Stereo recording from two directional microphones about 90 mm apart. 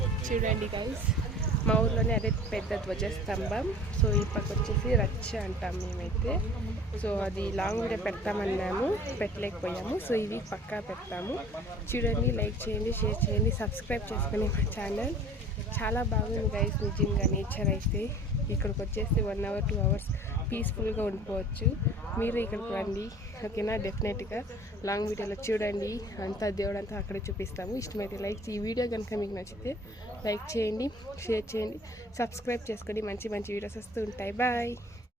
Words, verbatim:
చూడండి గైస్, మా ఊర్లోనే అదే పెద్ద ధ్వజస్తంభం. సో ఈ పక్క వచ్చేసి రచ్చ అంటాం మేమైతే. సో అది లాంగ్ వీడియో పెడతామన్నాము, పెట్టలేకపోయాము. సో ఇది పక్కా పెడతాము. చూడండి, లైక్ చేయండి, షేర్ చేయండి, సబ్స్క్రైబ్ చేసుకుని మా ఛానల్. చాలా బాగుంది గైస్ నిజంగా నేచర్ అయితే. ఇక్కడికి వచ్చేసి వన్ అవర్ టూ అవర్స్ పీస్ఫుల్గా ఉండిపోవచ్చు. మీరు ఇక్కడికి రండి, ఓకేనా? డెఫినెట్గా లాంగ్ వీడియోలో చూడండి, అంతా దేవుడు అంతా అక్కడే చూపిస్తాము. ఇష్టమైతే లైక్, ఈ వీడియో కనుక మీకు నచ్చితే లైక్ చేయండి, షేర్ చేయండి, సబ్స్క్రైబ్ చేసుకొని మంచి మంచి వీడియోస్ వస్తూ ఉంటాయి. బాయ్.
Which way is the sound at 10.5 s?
15° left (ahead or behind).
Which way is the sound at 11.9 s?
25° left (ahead or behind).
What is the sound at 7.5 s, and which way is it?
Speech, 5° left (ahead or behind).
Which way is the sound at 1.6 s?
15° left (ahead or behind).